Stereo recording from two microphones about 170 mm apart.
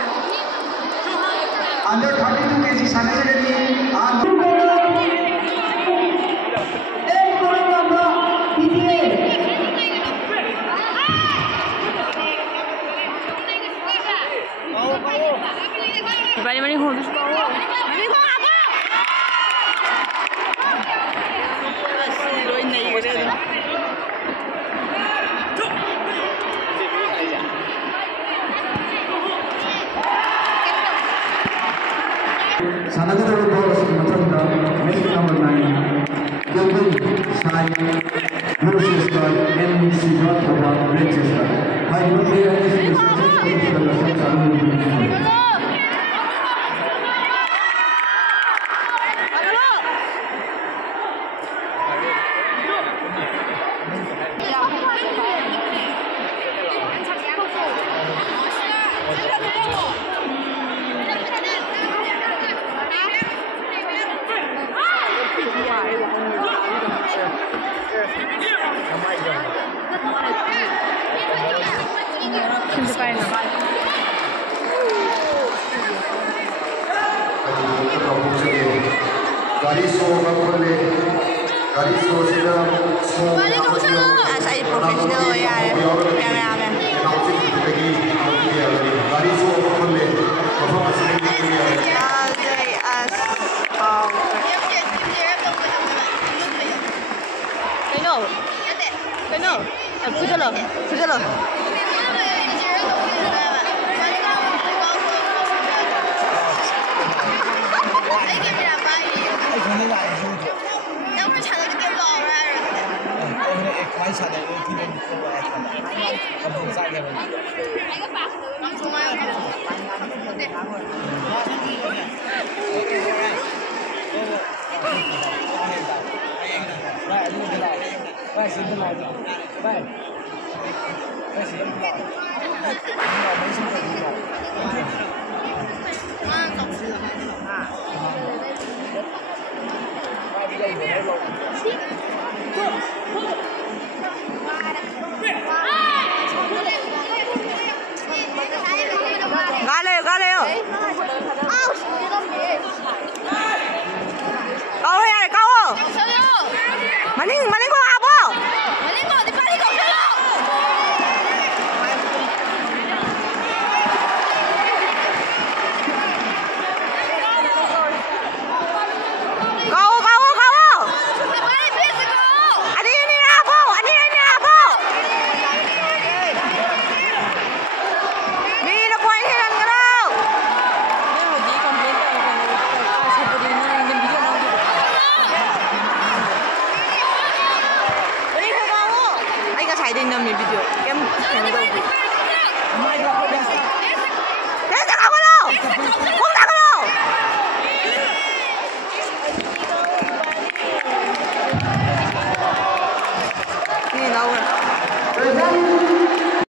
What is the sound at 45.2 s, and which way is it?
Music, 40° left (ahead or behind).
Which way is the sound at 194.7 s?
15° left (ahead or behind).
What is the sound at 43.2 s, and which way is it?
Chatter, 90° left.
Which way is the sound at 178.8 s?
10° left (ahead or behind).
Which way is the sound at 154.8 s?
15° left (ahead or behind).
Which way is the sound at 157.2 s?
15° left (ahead or behind).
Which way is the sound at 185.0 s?
35° left (ahead or behind).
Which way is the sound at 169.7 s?
10° left (ahead or behind).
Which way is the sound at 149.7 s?
10° left (ahead or behind).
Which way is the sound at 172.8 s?
10° left (ahead or behind).